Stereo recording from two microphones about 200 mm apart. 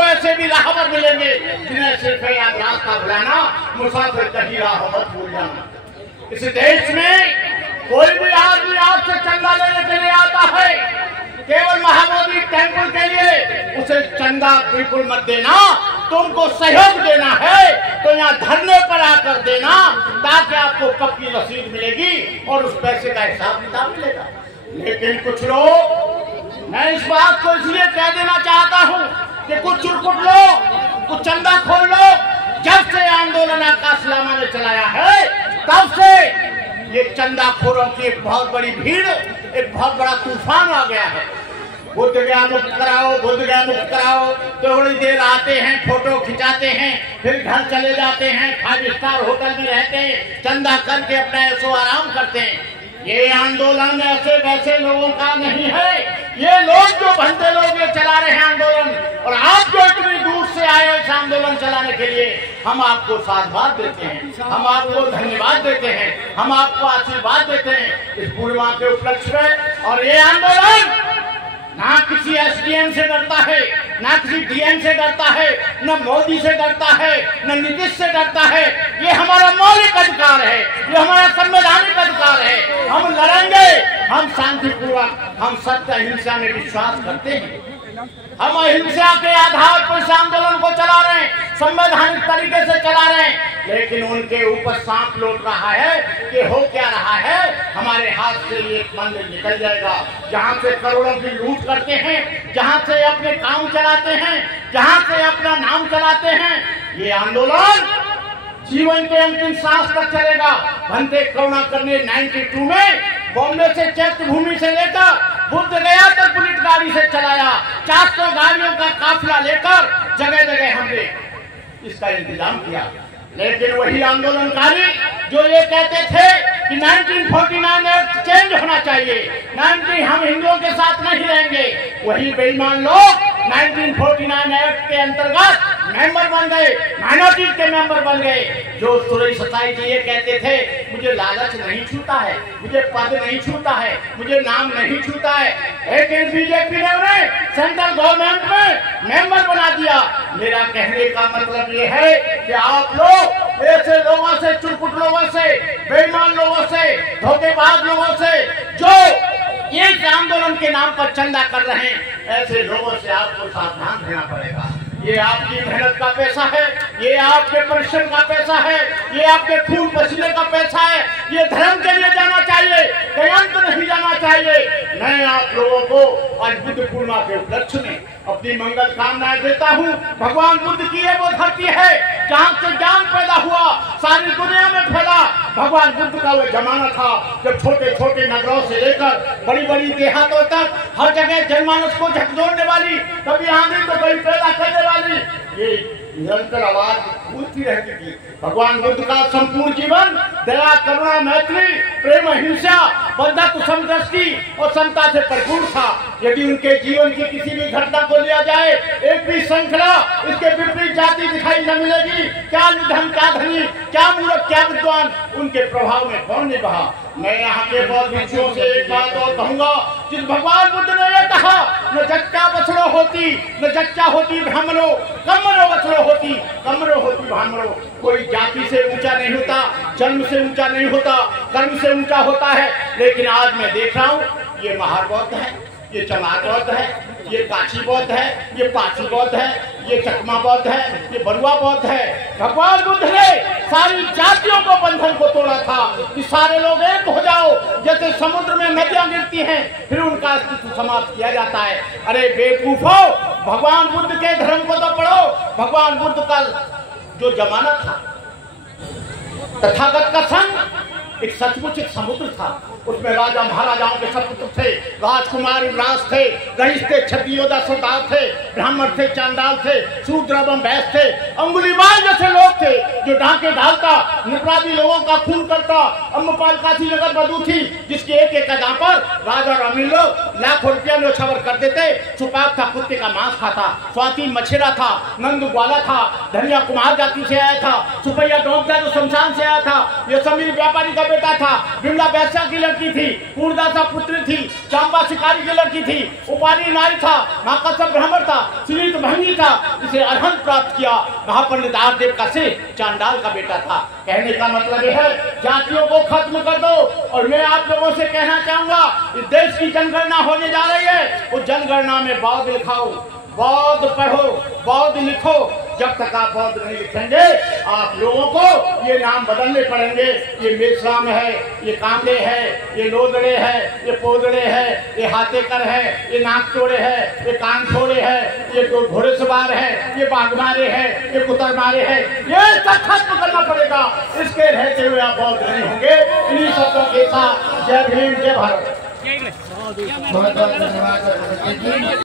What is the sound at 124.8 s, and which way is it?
A man's voice, 55° left (ahead or behind).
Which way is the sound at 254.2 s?
5° left (ahead or behind).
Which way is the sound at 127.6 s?
5° right (ahead or behind).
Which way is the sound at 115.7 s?
Centre (ahead or behind).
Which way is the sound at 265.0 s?
Centre (ahead or behind).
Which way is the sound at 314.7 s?
Centre (ahead or behind).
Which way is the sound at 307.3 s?
10° left (ahead or behind).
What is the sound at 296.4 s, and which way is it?
A man's voice, 5° left (ahead or behind).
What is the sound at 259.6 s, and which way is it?
A man's voice, 5° left (ahead or behind).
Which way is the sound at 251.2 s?
5° right (ahead or behind).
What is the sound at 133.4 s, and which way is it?
A man's voice, 5° right (ahead or behind).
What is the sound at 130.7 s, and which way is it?
A woman's voice, 5° right (ahead or behind).